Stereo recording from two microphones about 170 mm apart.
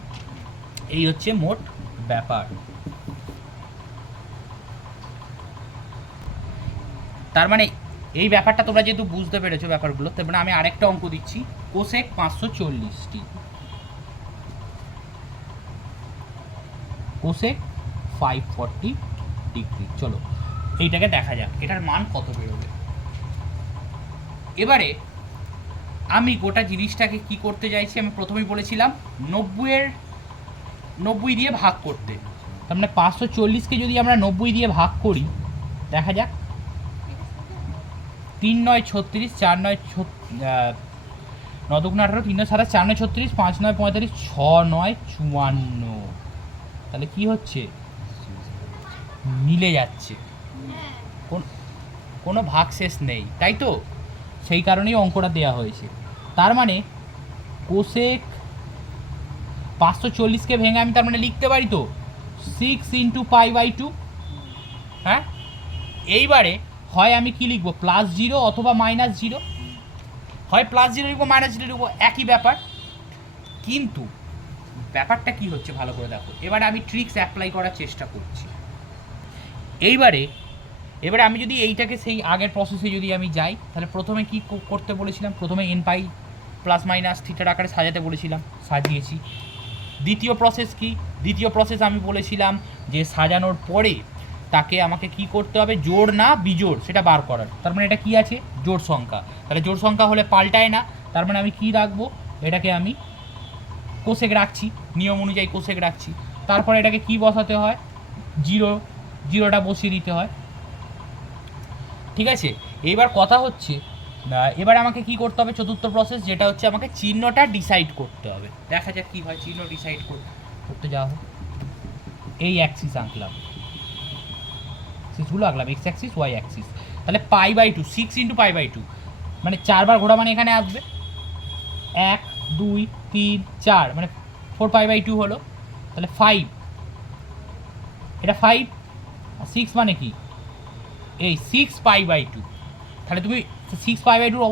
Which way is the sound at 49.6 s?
30° right (ahead or behind).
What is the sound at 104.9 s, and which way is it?
A man's voice, 40° right (ahead or behind).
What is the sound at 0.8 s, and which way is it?
Speech, 50° right (ahead or behind).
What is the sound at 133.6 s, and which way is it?
Speech, 25° right (ahead or behind).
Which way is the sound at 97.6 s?
20° right (ahead or behind).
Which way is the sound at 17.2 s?
30° right (ahead or behind).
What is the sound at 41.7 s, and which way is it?
Speech, 35° right (ahead or behind).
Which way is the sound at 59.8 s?
25° right (ahead or behind).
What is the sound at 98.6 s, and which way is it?
Speech, 35° right (ahead or behind).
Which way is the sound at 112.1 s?
35° right (ahead or behind).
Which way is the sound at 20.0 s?
25° right (ahead or behind).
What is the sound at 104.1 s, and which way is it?
Speech, 30° right (ahead or behind).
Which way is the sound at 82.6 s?
30° right (ahead or behind).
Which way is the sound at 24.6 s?
65° right (ahead or behind).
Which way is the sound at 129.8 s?
25° right (ahead or behind).